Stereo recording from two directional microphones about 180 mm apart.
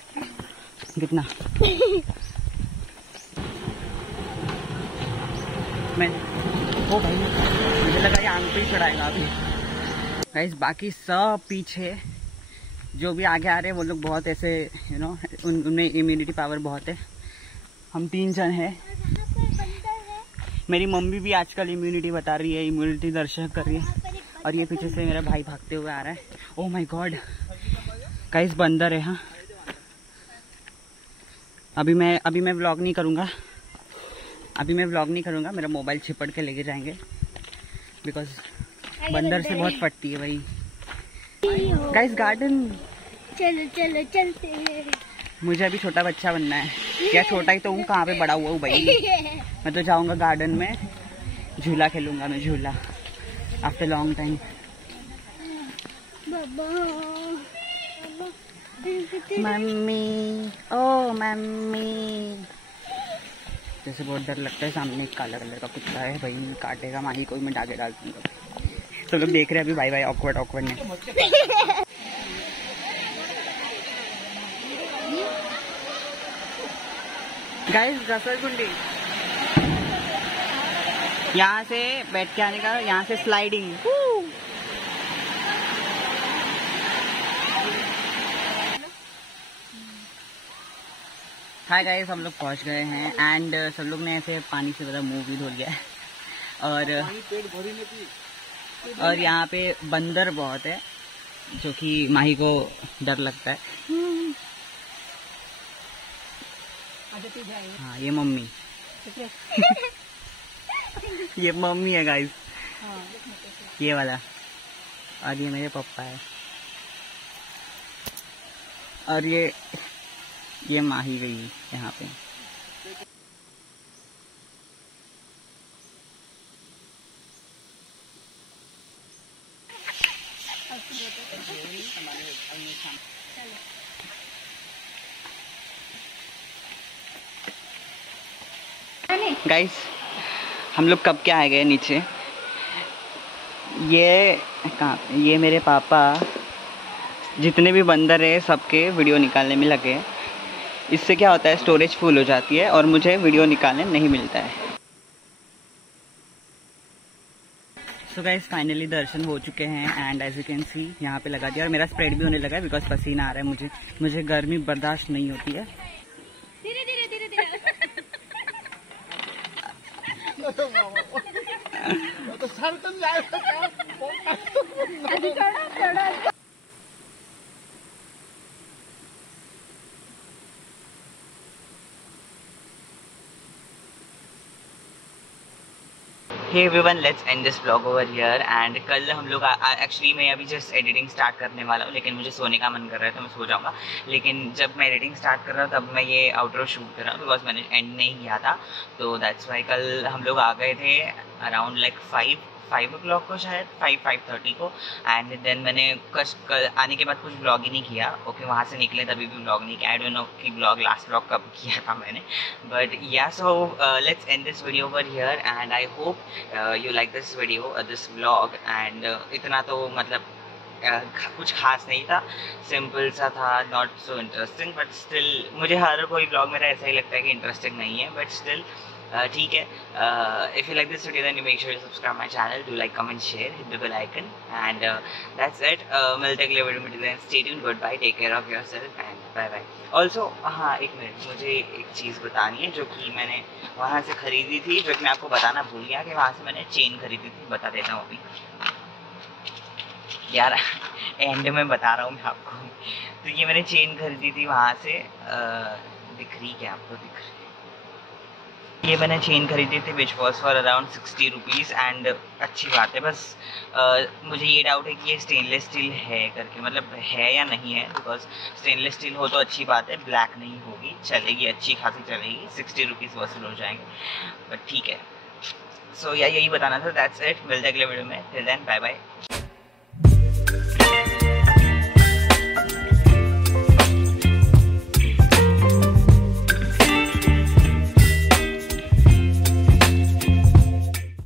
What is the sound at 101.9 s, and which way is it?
Speech, 60° left (ahead or behind).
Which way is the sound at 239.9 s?
10° right (ahead or behind).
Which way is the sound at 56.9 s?
30° left (ahead or behind).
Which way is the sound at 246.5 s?
Centre (ahead or behind).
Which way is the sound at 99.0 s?
25° left (ahead or behind).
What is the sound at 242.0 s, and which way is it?
Speech, centre (ahead or behind).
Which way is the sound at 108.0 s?
10° left (ahead or behind).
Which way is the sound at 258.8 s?
Centre (ahead or behind).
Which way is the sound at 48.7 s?
55° left (ahead or behind).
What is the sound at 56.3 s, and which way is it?
Speech, 50° left (ahead or behind).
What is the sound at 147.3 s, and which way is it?
Speech, 10° left (ahead or behind).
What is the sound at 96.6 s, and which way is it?
Speech, 20° left (ahead or behind).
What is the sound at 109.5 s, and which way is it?
Speech, 65° left (ahead or behind).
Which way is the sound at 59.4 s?
Centre (ahead or behind).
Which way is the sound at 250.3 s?
5° left (ahead or behind).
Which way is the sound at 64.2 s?
10° left (ahead or behind).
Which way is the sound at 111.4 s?
20° left (ahead or behind).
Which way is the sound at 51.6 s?
Centre (ahead or behind).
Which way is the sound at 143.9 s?
15° left (ahead or behind).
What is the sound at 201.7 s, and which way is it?
A man's voice, 5° right (ahead or behind).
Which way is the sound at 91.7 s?
15° left (ahead or behind).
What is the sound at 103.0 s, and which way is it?
Speech, 20° left (ahead or behind).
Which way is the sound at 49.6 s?
10° left (ahead or behind).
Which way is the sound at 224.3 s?
5° right (ahead or behind).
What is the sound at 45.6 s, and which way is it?
Speech, centre (ahead or behind).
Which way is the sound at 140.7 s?
Centre (ahead or behind).